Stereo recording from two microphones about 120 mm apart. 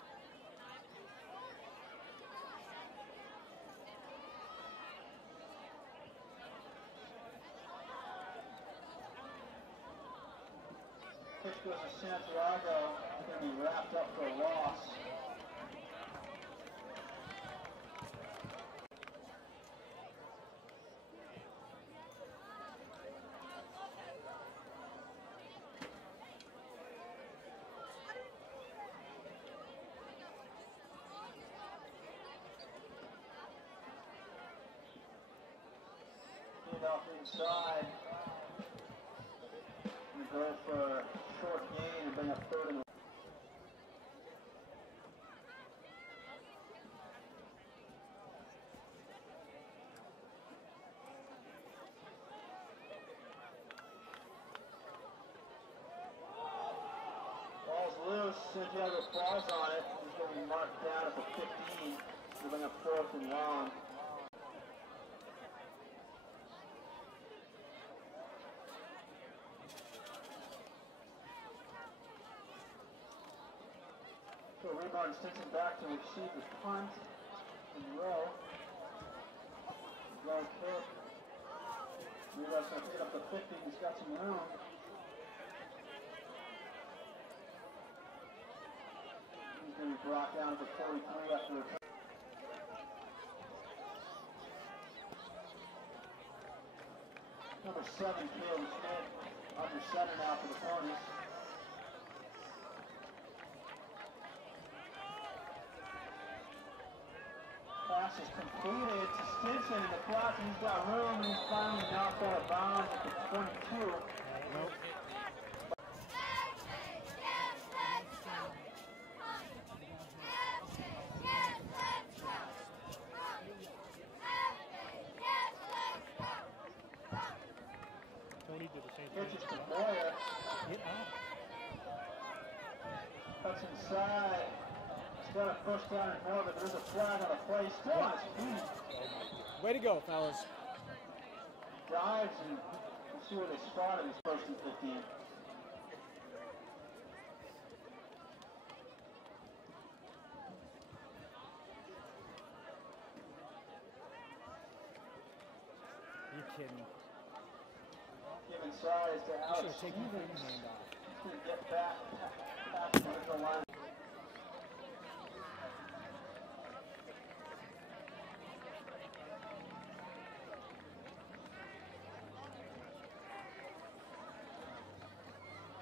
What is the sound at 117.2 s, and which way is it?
Battle cry, 15° left (ahead or behind).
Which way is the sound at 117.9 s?
15° left (ahead or behind).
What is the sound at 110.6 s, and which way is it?
A man's voice, 20° right (ahead or behind).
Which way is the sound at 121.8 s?
15° left (ahead or behind).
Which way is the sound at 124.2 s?
15° left (ahead or behind).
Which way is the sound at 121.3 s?
20° left (ahead or behind).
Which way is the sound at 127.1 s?
15° left (ahead or behind).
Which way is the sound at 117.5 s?
5° left (ahead or behind).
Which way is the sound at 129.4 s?
5° left (ahead or behind).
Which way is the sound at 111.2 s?
5° left (ahead or behind).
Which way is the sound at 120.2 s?
15° left (ahead or behind).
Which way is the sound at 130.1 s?
5° left (ahead or behind).